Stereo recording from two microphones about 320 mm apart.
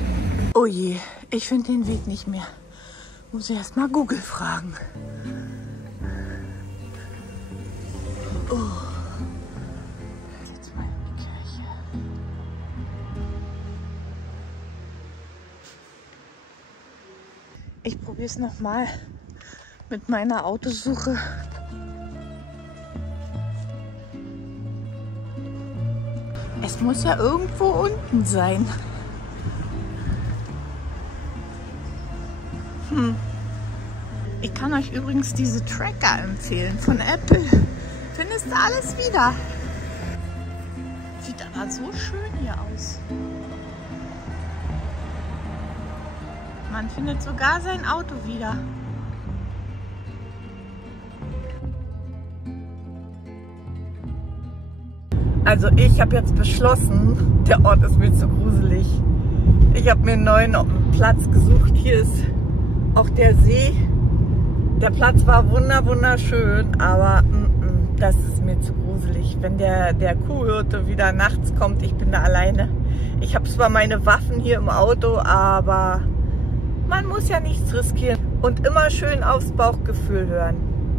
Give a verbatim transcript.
Oh je, ich finde den Weg nicht mehr. Muss ich erst mal Google fragen. Oh. Jetzt mal in die Kirche. Ich probiere es nochmal mit meiner Autosuche. Es muss ja irgendwo unten sein. Hm. Ich kann euch übrigens diese Tracker empfehlen von Apple. Findest du alles wieder. Sieht aber so schön hier aus. Man findet sogar sein Auto wieder. Also ich habe jetzt beschlossen, der Ort ist mir zu gruselig. Ich habe mir einen neuen Platz gesucht. Hier ist auch der See. Der Platz war wunder wunderschön, aber mm, mm, das ist mir zu gruselig. Wenn der, der Kuhhirte wieder nachts kommt, ich bin da alleine. Ich habe zwar meine Waffen hier im Auto, aber man muss ja nichts riskieren. Und immer schön aufs Bauchgefühl hören.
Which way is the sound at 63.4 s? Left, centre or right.
Right.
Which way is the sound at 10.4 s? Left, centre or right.
Centre.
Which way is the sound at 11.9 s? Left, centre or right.
Centre.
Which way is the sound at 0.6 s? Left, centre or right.
Centre.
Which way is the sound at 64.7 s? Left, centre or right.
Centre.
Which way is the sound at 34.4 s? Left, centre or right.
Centre.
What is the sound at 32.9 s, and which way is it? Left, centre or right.
Speech, centre.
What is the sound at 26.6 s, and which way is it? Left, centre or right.
Speech, centre.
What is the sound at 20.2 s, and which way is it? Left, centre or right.
Speech, centre.